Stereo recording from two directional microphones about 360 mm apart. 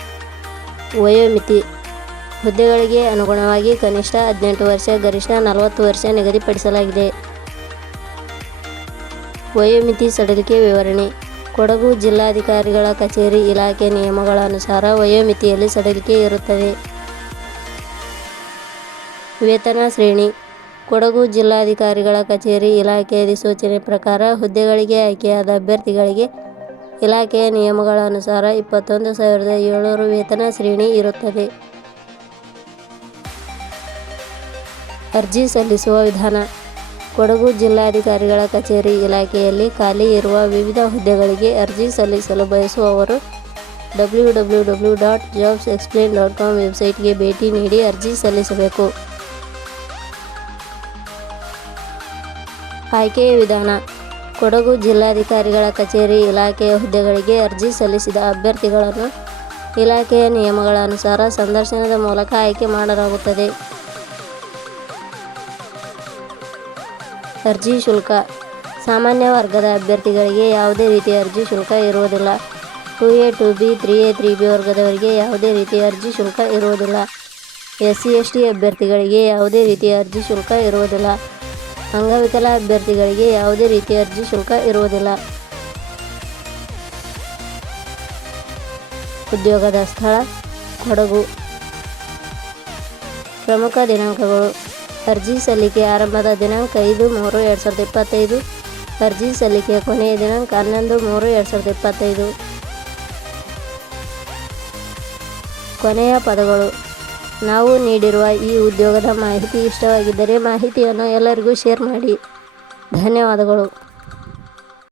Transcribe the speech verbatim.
ವಯೋಮಿತಿ ಹುದ್ದೆಗಳಿಗೆ ಅನುಗುಣವಾಗಿ ಕನಿಷ್ಠ ಹದಿನೆಂಟು ವರ್ಷ, ಗರಿಷ್ಠ ನಲವತ್ತು ವರ್ಷ ನಿಗದಿಪಡಿಸಲಾಗಿದೆ. ವಯೋಮಿತಿ ಸಡಿಲಿಕೆ ವಿವರಣೆ. ಕೊಡಗು ಜಿಲ್ಲಾಧಿಕಾರಿಗಳ ಕಚೇರಿ ಇಲಾಖೆ ನಿಯಮಗಳ ಅನುಸಾರ ವಯೋಮಿತಿಯಲ್ಲಿ ಸಡಿಲಿಕೆ ಇರುತ್ತದೆ. ವೇತನ ಶ್ರೇಣಿ. ಕೊಡಗು ಜಿಲ್ಲಾಧಿಕಾರಿಗಳ ಕಚೇರಿ ಇಲಾಖೆಯ ಅಧಿಸೂಚನೆ ಪ್ರಕಾರ ಹುದ್ದೆಗಳಿಗೆ ಆಯ್ಕೆಯಾದ ಅಭ್ಯರ್ಥಿಗಳಿಗೆ ಇಲಾಖೆಯ ನಿಯಮಗಳ ಅನುಸಾರ ಇಪ್ಪತ್ತೊಂದು ಸಾವಿರದ ಏಳುನೂರು ವೇತನ ಶ್ರೇಣಿ ಇರುತ್ತದೆ. ಅರ್ಜಿ ಸಲ್ಲಿಸುವ ವಿಧಾನ. ಕೊಡಗು ಜಿಲ್ಲಾಧಿಕಾರಿಗಳ ಕಚೇರಿ ಇಲಾಖೆಯಲ್ಲಿ ಖಾಲಿ ಇರುವ ವಿವಿಧ ಹುದ್ದೆಗಳಿಗೆ ಅರ್ಜಿ ಸಲ್ಲಿಸಲು ಬಯಸುವವರು W W W dot jobs explain dot com ವೆಬ್ಸೈಟ್ಗೆ ಭೇಟಿ ನೀಡಿ ಅರ್ಜಿ ಸಲ್ಲಿಸಬೇಕು. ಆಯ್ಕೆಯ ವಿಧಾನ. ಕೊಡಗು ಜಿಲ್ಲಾಧಿಕಾರಿಗಳ ಕಚೇರಿ ಇಲಾಖೆಯ ಹುದ್ದೆಗಳಿಗೆ ಅರ್ಜಿ ಸಲ್ಲಿಸಿದ ಅಭ್ಯರ್ಥಿಗಳನ್ನು ಇಲಾಖೆಯ ನಿಯಮಗಳ ಅನುಸಾರ ಸಂದರ್ಶನದ ಮೂಲಕ ಆಯ್ಕೆ ಮಾಡಲಾಗುತ್ತದೆ. ಅರ್ಜಿ ಶುಲ್ಕ. ಸಾಮಾನ್ಯ ವರ್ಗದ ಅಭ್ಯರ್ಥಿಗಳಿಗೆ ಯಾವುದೇ ರೀತಿಯ ಅರ್ಜಿ ಶುಲ್ಕ ಇರುವುದಿಲ್ಲ. To A to B three A three B ವರ್ಗದವರಿಗೆ ಯಾವುದೇ ರೀತಿಯ ಅರ್ಜಿ ಶುಲ್ಕ ಇರುವುದಿಲ್ಲ. ಎಸ್ ಸಿ ಎಸ್ ಟಿ ಅಭ್ಯರ್ಥಿಗಳಿಗೆ ಯಾವುದೇ ರೀತಿಯ ಅರ್ಜಿ ಶುಲ್ಕ ಇರುವುದಿಲ್ಲ. ಅಂಗವಿಕಲ ಅಭ್ಯರ್ಥಿಗಳಿಗೆ ಯಾವುದೇ ರೀತಿಯ ಅರ್ಜಿ ಶುಲ್ಕ ಇರುವುದಿಲ್ಲ. ಉದ್ಯೋಗದ ಸ್ಥಳ ಕೊಡಗು. ಪ್ರಮುಖ ದಿನಾಂಕಗಳು. ಅರ್ಜಿ ಸಲ್ಲಿಕೆ ಆರಂಭದ ದಿನಾಂಕ ಐದು ಮೂರು ಎರಡು ಸಾವಿರದ ಇಪ್ಪತ್ತೈದು. ಅರ್ಜಿ ಸಲ್ಲಿಕೆಯ ಕೊನೆಯ ದಿನಾಂಕ ಹನ್ನೊಂದು ಮೂರು ಎರಡು ಸಾವಿರದ ಇಪ್ಪತ್ತೈದು. ಕೊನೆಯ ಪದಗಳು. ನಾವು ನೀಡಿರುವ ಈ ಉದ್ಯೋಗದ ಮಾಹಿತಿ ಇಷ್ಟವಾಗಿದ್ದರೆ ಮಾಹಿತಿಯನ್ನು ಎಲ್ಲರಿಗೂ ಶೇರ್ ಮಾಡಿ. ಧನ್ಯವಾದಗಳು.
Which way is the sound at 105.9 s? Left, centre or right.
Centre.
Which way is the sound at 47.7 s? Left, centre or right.
Right.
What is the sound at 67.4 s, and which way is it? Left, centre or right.
Speech, centre.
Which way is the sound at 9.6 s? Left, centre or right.
Right.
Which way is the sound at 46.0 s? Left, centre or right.
Centre.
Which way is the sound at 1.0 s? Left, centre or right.
Centre.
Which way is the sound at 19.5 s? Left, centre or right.
Right.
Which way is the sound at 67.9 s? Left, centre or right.
Centre.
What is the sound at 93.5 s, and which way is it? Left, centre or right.
Speech, centre.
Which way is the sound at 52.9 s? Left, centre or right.
Right.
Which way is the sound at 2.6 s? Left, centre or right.
Right.